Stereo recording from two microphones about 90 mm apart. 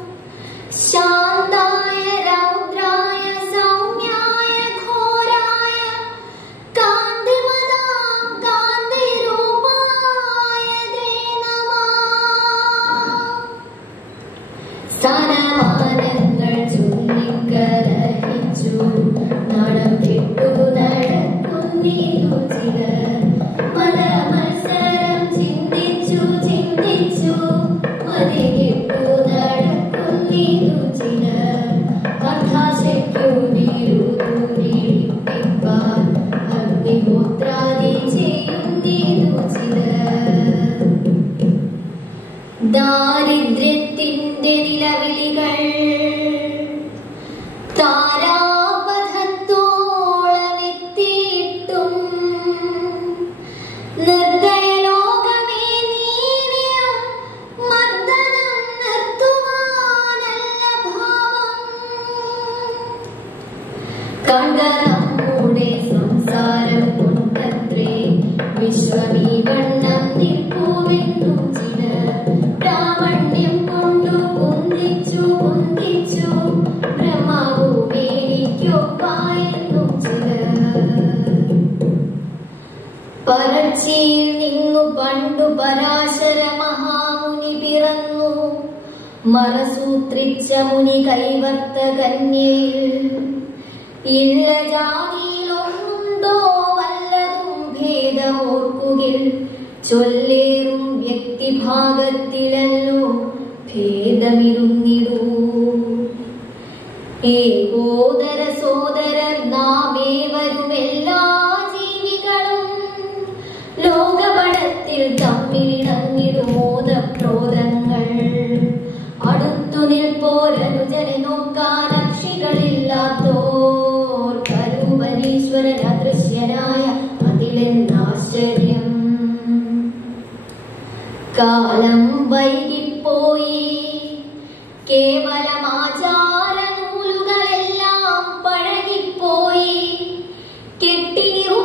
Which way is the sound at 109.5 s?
20° left (ahead or behind).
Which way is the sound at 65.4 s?
20° left (ahead or behind).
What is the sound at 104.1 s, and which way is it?
Music, 20° right (ahead or behind).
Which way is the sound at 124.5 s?
20° right (ahead or behind).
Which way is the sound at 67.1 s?
15° left (ahead or behind).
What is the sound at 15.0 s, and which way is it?
Music, 20° left (ahead or behind).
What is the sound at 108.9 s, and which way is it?
Mantra, 20° right (ahead or behind).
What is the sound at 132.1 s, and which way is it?
Music, 20° right (ahead or behind).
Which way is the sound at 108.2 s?
20° right (ahead or behind).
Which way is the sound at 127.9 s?
20° right (ahead or behind).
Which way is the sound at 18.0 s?
20° left (ahead or behind).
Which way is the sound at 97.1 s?
20° right (ahead or behind).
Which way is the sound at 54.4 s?
15° left (ahead or behind).